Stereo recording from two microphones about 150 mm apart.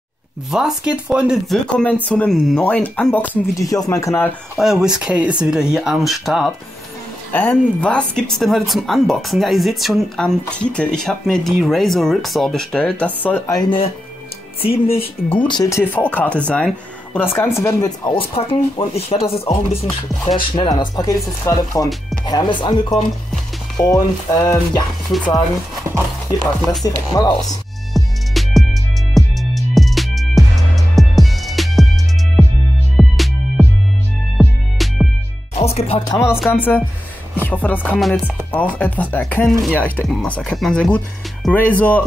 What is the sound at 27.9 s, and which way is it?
Music, centre (ahead or behind).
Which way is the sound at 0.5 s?
5° right (ahead or behind).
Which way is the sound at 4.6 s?
5° right (ahead or behind).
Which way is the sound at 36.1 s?
15° left (ahead or behind).